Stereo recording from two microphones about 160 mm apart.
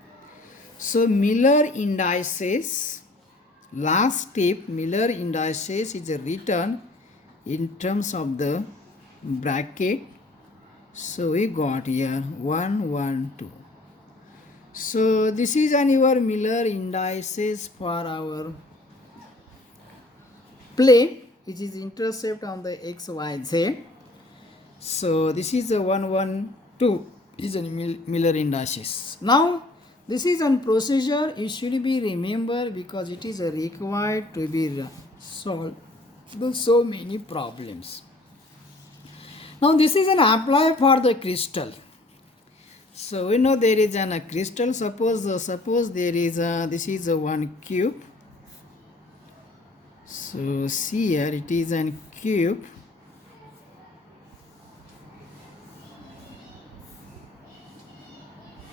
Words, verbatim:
So Miller indices, last step, Miller indices is written in terms of the bracket. So we got here one, one, two. So this is an your Miller indices for our plane, which is intercept on the x, y, z. So this is a one, one, two is a Miller indices. Now this is a procedure it should be remembered because it is required to be solved so many problems. Now this is an apply for the crystal. So we know there is an, a crystal. Suppose uh, suppose there is a, this is a one cube. So see here it is an cube.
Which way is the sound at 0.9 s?
55° left (ahead or behind).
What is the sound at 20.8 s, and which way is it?
Speech, 25° left (ahead or behind).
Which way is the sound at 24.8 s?
40° left (ahead or behind).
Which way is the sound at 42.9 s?
40° left (ahead or behind).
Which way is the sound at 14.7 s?
60° left (ahead or behind).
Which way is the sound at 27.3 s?
35° left (ahead or behind).